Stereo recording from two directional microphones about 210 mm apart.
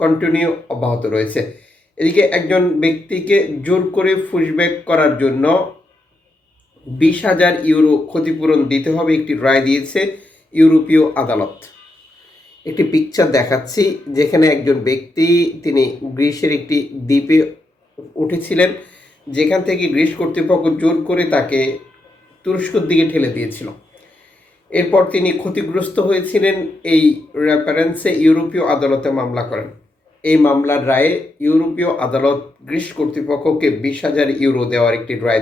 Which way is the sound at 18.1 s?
10° left (ahead or behind).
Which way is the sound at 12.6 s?
15° left (ahead or behind).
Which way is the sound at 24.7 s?
5° left (ahead or behind).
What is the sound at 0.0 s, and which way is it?
Speech, 5° left (ahead or behind).